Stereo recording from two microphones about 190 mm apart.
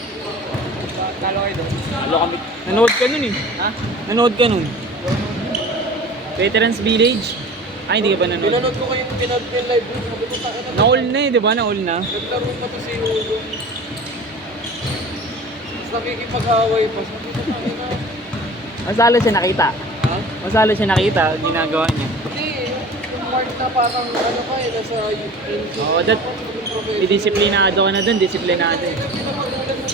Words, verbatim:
Talo kayo doon. Talo kami. Nanood ka nun eh. Ha? Nanood ka nun. Veterans Village. Ay, hindi ka pa nanood. Pinanood ko kayo, pinanood ko yung live doon. Na-all na eh, di ba? Na-all na. Naglaro pa to si Hugo. Mas nakikipag-away pa. Masalo siya nakita. Ha? Masalo siya nakita, ginagawa niya. Hindi, yung part na parang ano ka eh, nasa... Oo, that... Didisiplinado ka na dun, disiplinado eh.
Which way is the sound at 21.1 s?
10° right (ahead or behind).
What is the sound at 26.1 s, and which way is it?
Speech, 65° right (ahead or behind).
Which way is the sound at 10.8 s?
65° right (ahead or behind).